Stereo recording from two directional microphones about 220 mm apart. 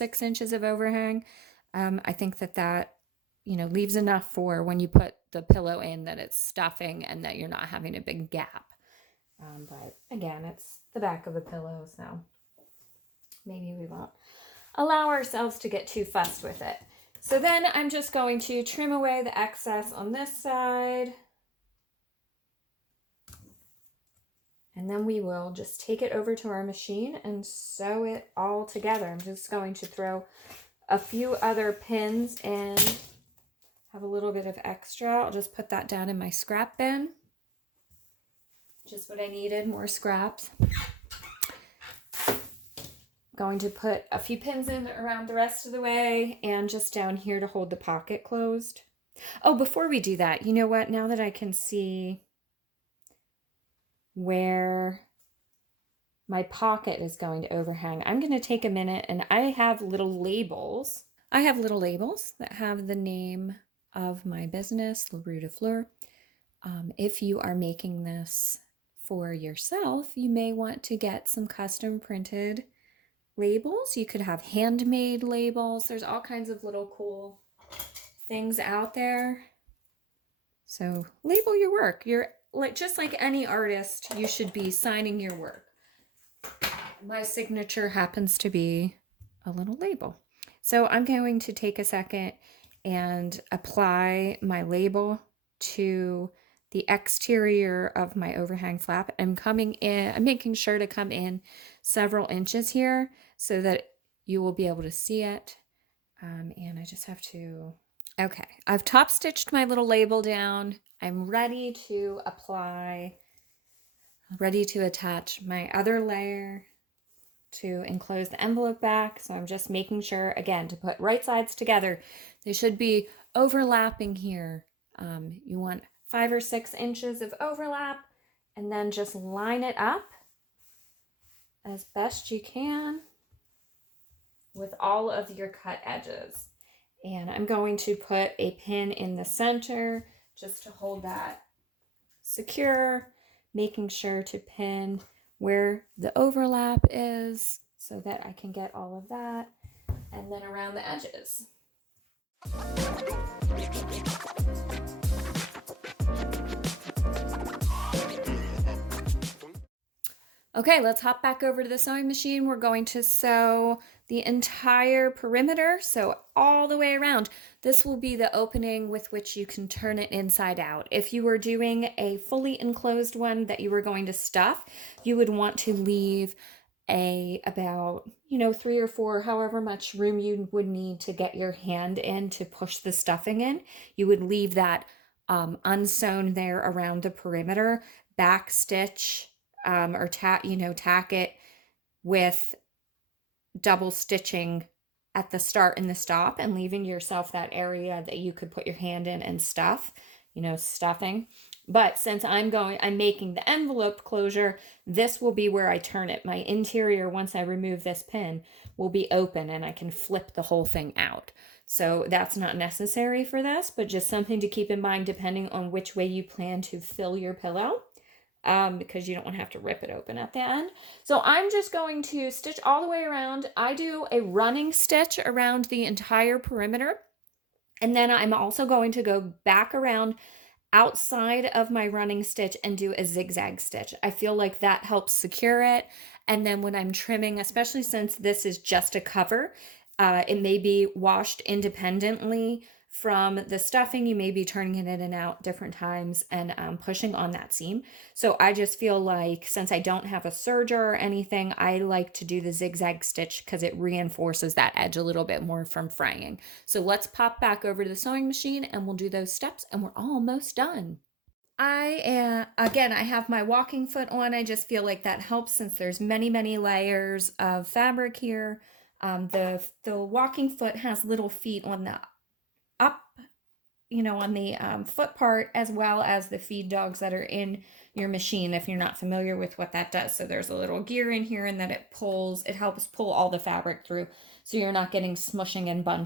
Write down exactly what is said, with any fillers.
six inches of overhang. Um, I think that that, you know, leaves enough for when you put the pillow in that it's stuffing and that you're not having a big gap. Um, but again, it's the back of the pillow, so maybe we won't allow ourselves to get too fussed with it. So then I'm just going to trim away the excess on this side. And then we will just take it over to our machine and sew it all together. I'm just going to throw a few other pins in. Have a little bit of extra. I'll just put that down in my scrap bin. Just what I needed, more scraps. Going to put a few pins in around the rest of the way and just down here to hold the pocket closed. Oh, before we do that, you know what? Now that I can see where my pocket is going to overhang, I'm going to take a minute, and I have little labels. I have little labels that have the name of my business, La Rue de Fleur. Um, if you are making this for yourself, you may want to get some custom printed labels. You could have handmade labels. There's all kinds of little cool things out there. So label your work. You're like, just like any artist, you should be signing your work. My signature happens to be a little label. So I'm going to take a second and apply my label to the exterior of my overhang flap. I'm coming in, I'm making sure to come in several inches here so that you will be able to see it. Um, and I just have to, okay, I've top stitched my little label down. I'm ready to apply, ready to attach my other layer to enclose the envelope back. So I'm just making sure, again, to put right sides together. They should be overlapping here. Um, you want five or six inches of overlap, and then just line it up as best you can with all of your cut edges. And I'm going to put a pin in the center just to hold that secure, making sure to pin where the overlap is so that I can get all of that, and then around the edges. Okay, let's hop back over to the sewing machine. We're going to sew the entire perimeter, so all the way around. This will be the opening with which you can turn it inside out. If you were doing a fully enclosed one that you were going to stuff, you would want to leave a about, you know, three or four, however much room you would need to get your hand in to push the stuffing in. You would leave that um, unsewn there around the perimeter, back stitch, Um, or tack, you know, tack it with double stitching at the start and the stop, and leaving yourself that area that you could put your hand in and stuff, you know, stuffing. But since I'm going, I'm making the envelope closure, this will be where I turn it. My interior, once I remove this pin, will be open and I can flip the whole thing out. So that's not necessary for this, but just something to keep in mind depending on which way you plan to fill your pillow. Um, because you don't want to have to rip it open at the end. So I'm just going to stitch all the way around. I do a running stitch around the entire perimeter. And then I'm also going to go back around outside of my running stitch and do a zigzag stitch. I feel like that helps secure it. And then when I'm trimming, especially since this is just a cover, uh, it may be washed independently from the stuffing. You may be turning it in and out different times and um, pushing on that seam. So I just feel like since I don't have a serger or anything, I like to do the zigzag stitch because it reinforces that edge a little bit more from fraying. So let's pop back over to the sewing machine and we'll do those steps and we're almost done. I am, again, I have my walking foot on. I just feel like that helps since there's many, many layers of fabric here. Um, the, the walking foot has little feet on the up, you know, on the um, foot part, as well as the feed dogs that are in your machine, if you're not familiar with what that does. So there's a little gear in here and that it pulls, it helps pull all the fabric through so you're not getting smushing and bunching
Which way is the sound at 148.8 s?
10° right (ahead or behind).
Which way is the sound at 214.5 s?
30° right (ahead or behind).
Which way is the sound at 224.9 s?
45° right (ahead or behind).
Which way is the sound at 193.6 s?
40° right (ahead or behind).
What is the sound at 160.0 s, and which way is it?
Clicking, 40° right (ahead or behind).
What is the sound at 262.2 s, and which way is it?
A woman's voice, 45° right (ahead or behind).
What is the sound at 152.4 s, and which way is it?
Music, centre (ahead or behind).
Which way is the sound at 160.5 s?
45° right (ahead or behind).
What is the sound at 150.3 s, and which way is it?
Speech, 20° right (ahead or behind).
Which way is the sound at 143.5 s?
30° right (ahead or behind).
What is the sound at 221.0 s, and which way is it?
Speech, 20° right (ahead or behind).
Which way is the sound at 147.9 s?
25° right (ahead or behind).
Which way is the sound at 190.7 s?
40° right (ahead or behind).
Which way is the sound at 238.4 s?
40° right (ahead or behind).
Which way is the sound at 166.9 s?
45° right (ahead or behind).